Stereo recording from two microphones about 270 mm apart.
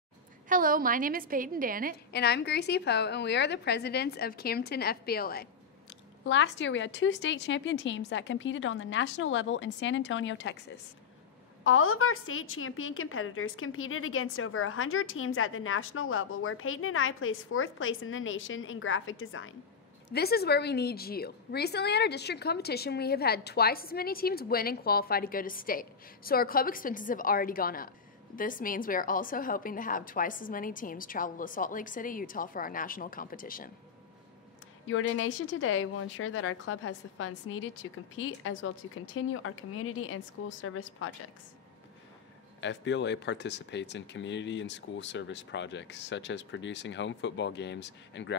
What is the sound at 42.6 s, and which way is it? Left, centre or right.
Speech, left.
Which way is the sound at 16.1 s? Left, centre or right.
Left.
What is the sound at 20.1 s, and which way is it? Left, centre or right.
A woman's voice, left.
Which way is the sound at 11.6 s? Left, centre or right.
Left.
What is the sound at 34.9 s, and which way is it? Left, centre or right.
A woman's voice, left.